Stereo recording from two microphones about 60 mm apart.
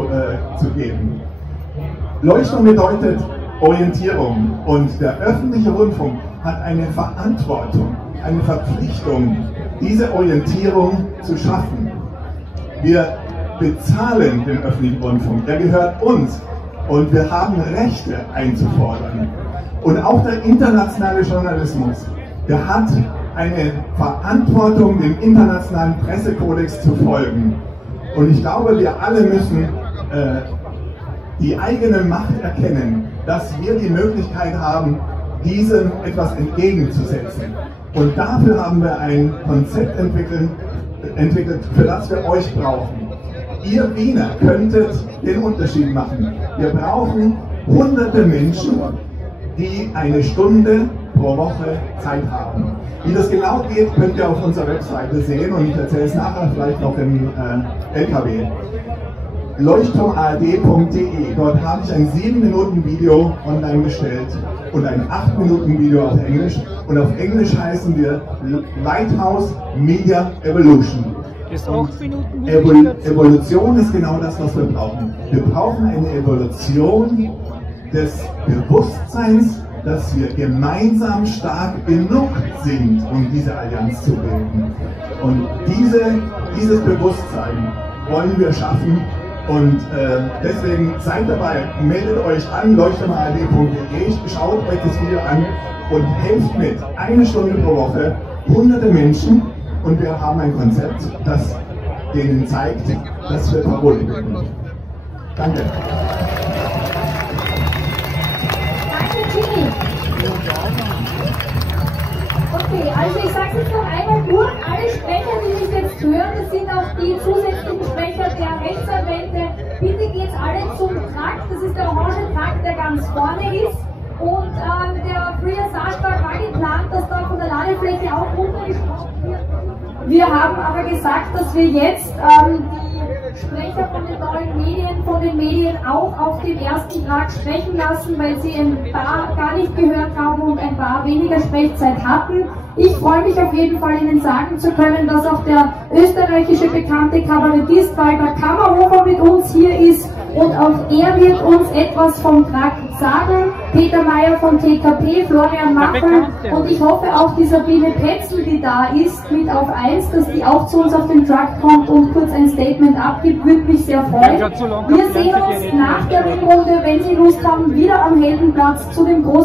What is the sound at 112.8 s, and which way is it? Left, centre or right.
Chatter, left.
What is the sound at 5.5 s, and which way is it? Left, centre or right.
Speech, left.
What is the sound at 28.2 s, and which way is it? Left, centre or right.
A man's voice, left.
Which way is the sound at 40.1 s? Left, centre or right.
Left.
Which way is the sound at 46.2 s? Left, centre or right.
Centre.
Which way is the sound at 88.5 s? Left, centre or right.
Centre.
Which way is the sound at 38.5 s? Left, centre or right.
Left.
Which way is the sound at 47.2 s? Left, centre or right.
Left.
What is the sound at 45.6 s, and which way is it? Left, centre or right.
A man's voice, centre.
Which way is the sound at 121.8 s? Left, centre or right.
Centre.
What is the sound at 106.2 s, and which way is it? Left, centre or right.
Run, left.